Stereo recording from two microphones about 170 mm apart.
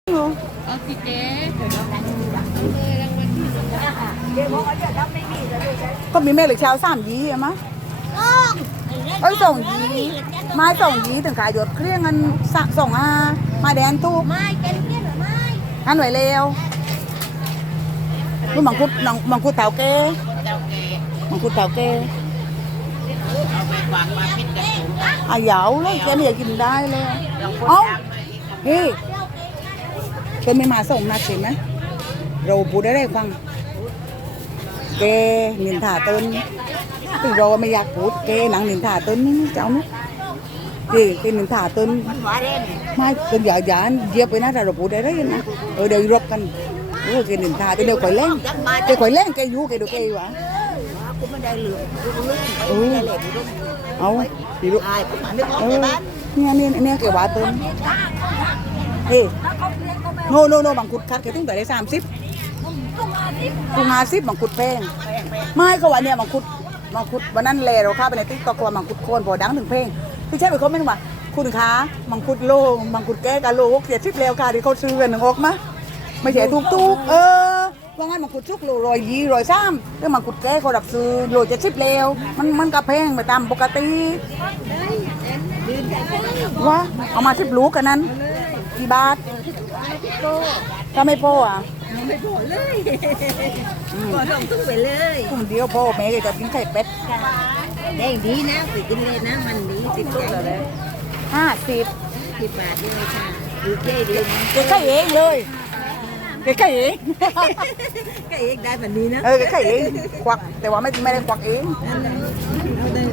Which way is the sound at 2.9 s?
60° left (ahead or behind).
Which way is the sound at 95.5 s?
10° left (ahead or behind).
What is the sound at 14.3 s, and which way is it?
Speech, 5° right (ahead or behind).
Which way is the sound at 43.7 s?
55° left (ahead or behind).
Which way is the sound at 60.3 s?
20° left (ahead or behind).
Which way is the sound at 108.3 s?
75° left (ahead or behind).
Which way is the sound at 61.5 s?
40° left (ahead or behind).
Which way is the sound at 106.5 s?
30° left (ahead or behind).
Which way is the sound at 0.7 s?
80° left.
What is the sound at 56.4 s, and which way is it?
Speech, 20° left (ahead or behind).